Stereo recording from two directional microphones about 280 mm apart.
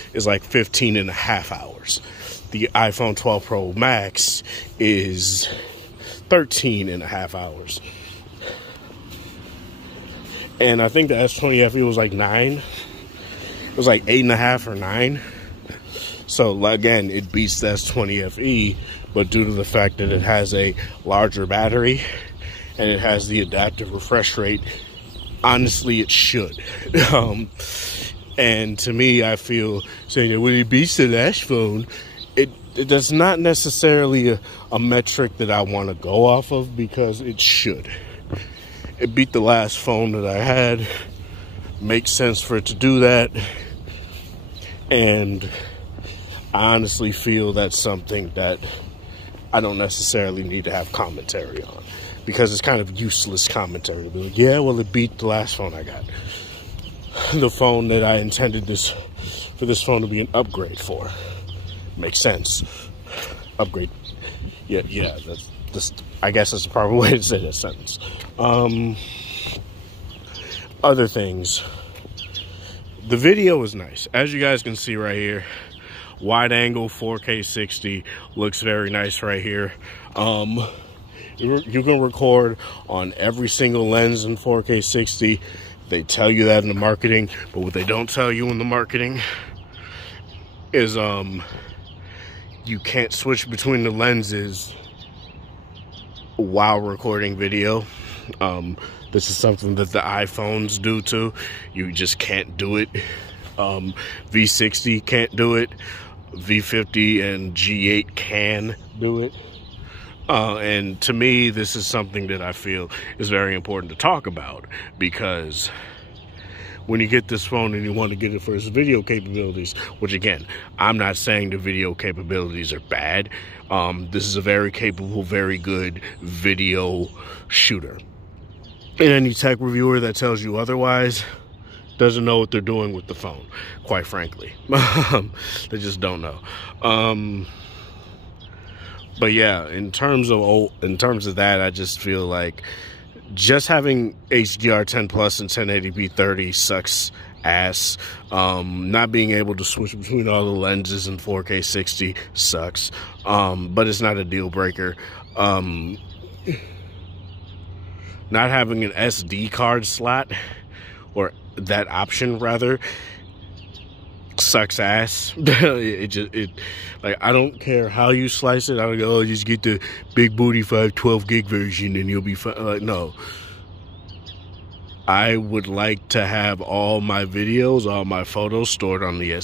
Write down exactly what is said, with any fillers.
is like fifteen and a half hours. The iPhone twelve Pro Max is thirteen and a half hours. And I think the S twenty F E was like nine. It was like eight and a half or nine. So again, it beats the S twenty F E, but due to the fact that it has a larger battery and it has the adaptive refresh rate, honestly, it should. Um, and to me, I feel saying that when it beats the last phone, it, it that's not necessarily a, a metric that I want to go off of, because it should. It beat the last phone that I had. Makes sense for it to do that. And I honestly feel that's something that I don't necessarily need to have commentary on, because it's kind of useless commentary to be like, yeah, well, it beat the last phone I got. The phone that I intended this for this phone to be an upgrade for. Makes sense. Upgrade. Yeah, yeah, that's just, I guess that's the proper way to say that sentence. Um, other things. The video is nice. As you guys can see right here, wide angle four K sixty looks very nice right here. Um, you, you can record on every single lens in four K sixty. They tell you that in the marketing, but what they don't tell you in the marketing is um, you can't switch between the lenses while recording video. Um, this is something that the iPhones do too. You just can't do it. Um, V sixty can't do it. V fifty and G eight can do it. Uh, and to me, this is something that I feel is very important to talk about, because when you get this phone and you want to get it for its video capabilities, which again, I'm not saying the video capabilities are bad. Um, this is a very capable, very good video shooter. And any tech reviewer that tells you otherwise doesn't know what they're doing with the phone, quite frankly. They just don't know. Um, but yeah, in terms of in terms of that, I just feel like just having H D R ten plus and ten eighty p thirty sucks ass. Um, not being able to switch between all the lenses in four K sixty sucks. Um, but it's not a deal breaker. Um, not having an S D card slot, or that option rather, sucks ass. it just it like I don't care how you slice it. I don't go, oh, just get the big booty five twelve gig version and you'll be fine. Like, no, I would like to have all my videos, all my photos stored on the S D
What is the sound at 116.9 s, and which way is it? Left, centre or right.
Speech, centre.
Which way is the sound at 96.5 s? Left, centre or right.
Centre.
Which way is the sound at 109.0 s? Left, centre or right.
Centre.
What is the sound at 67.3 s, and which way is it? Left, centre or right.
Speech, centre.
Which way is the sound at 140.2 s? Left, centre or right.
Left.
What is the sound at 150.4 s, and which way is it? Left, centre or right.
Speech, centre.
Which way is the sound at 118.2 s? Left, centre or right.
Left.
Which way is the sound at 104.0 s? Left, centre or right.
Centre.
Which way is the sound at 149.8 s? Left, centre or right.
Left.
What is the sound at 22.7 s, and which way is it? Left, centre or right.
Speech, centre.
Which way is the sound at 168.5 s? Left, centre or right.
Centre.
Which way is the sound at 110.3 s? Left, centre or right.
Centre.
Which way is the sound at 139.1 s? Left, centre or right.
Centre.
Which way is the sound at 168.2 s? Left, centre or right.
Centre.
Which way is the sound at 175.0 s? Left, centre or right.
Centre.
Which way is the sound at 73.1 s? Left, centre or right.
Centre.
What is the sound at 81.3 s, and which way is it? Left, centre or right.
Speech, left.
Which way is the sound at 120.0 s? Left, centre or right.
Centre.